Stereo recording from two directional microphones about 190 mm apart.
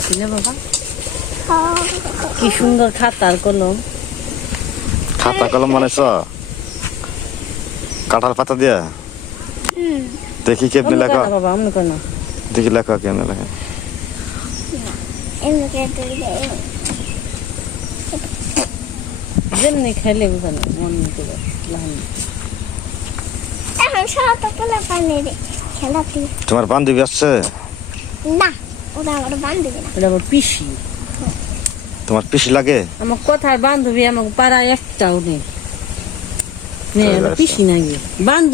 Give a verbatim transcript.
ছিলে বাবা কি সুন্দর খাতার কলম খাতা কলম বানাইছ কাঁঠাল পাতা দিয়া দেখি কেমনে লেখা বাবা আমনে কোন দেখি লেখা কেমনে লেখা এমনে কেটে যেমনি খেলে বুঝানো মন করে লাহান এখন সারা তোলা পানি রে খেলাতে তোমার বান্ধবী আসছে না ওরা আমার বান্ধবী না ওরা আমার পিসি তোমার পিসি লাগে আমার কোথায় বান্ধবী আমার পাড়ায় একটাও নেই নে আমার পিসি নাই বান্ধবী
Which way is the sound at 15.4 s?
10° right (ahead or behind).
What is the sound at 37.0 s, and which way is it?
Speech, 20° left (ahead or behind).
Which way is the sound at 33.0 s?
45° left (ahead or behind).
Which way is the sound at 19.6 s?
45° left (ahead or behind).